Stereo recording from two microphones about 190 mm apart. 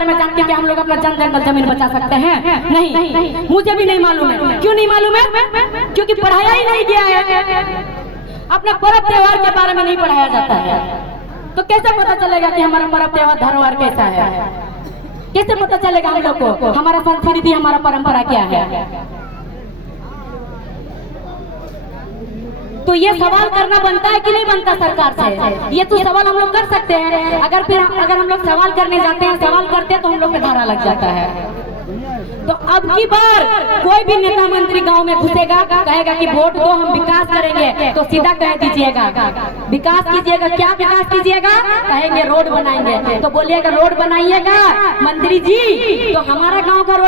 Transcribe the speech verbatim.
मैं जानती कि हम लोग अपना जान जंगल जमीन बचा सकते हैं? नहीं, नहीं, मुझे भी नहीं मालूम है। क्यों नहीं मालूम है? क्योंकि पढ़ाया ही नहीं गया है। अपने पर्व त्योहार के बारे में नहीं पढ़ाया जाता है, तो कैसे पता चलेगा कि हमारा पर्व त्योहार धरोहर कैसा है? कैसे पता चलेगा हम लोग को हमारा संस्कृति, हमारा परंपरा क्या है? तो ये सवाल करना बनता है कि नहीं बनता सरकार से? ये तो सवाल हम लोग कर सकते हैं। अगर फिर अगर हम लोग सवाल करने जाते हैं, सवाल करते हैं तो हम लोग पे धारा लग जाता है। तो अब की बार कोई भी नेता मंत्री गांव में घुसेगा, कहेगा कि वोट दो हम विकास करेंगे, तो सीधा कह दीजिएगा विकास कीजिएगा। क्या विकास कीजिएगा? कहेंगे रोड बनाएंगे, तो बोलिएगा रोड बनाइएगा मंत्री जी, तो हमारा गांव का रोड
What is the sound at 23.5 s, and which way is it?
Speech, 35° left (ahead or behind).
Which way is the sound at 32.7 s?
30° left (ahead or behind).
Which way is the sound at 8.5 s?
30° left (ahead or behind).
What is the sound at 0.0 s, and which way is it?
Speech, 30° left (ahead or behind).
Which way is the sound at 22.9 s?
30° left (ahead or behind).